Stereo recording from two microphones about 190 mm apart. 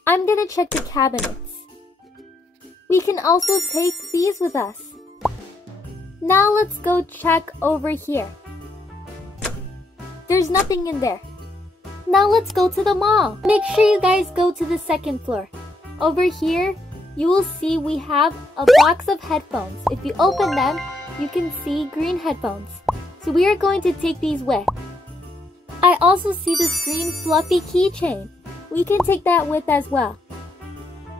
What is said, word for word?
I'm gonna check the cabinets. We can also take these with us. Now let's go check over here. There's nothing in there. Now let's go to the mall. Make sure you guys go to the second floor. Over here, you will see we have a box of headphones. If you open them, you can see green headphones. So we are going to take these with. I also see this green fluffy keychain. We can take that with as well.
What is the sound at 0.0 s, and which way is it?
Speech, 15° left (ahead or behind).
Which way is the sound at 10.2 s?
15° left (ahead or behind).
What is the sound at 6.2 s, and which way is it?
Speech, 15° left (ahead or behind).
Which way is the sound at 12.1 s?
Centre (ahead or behind).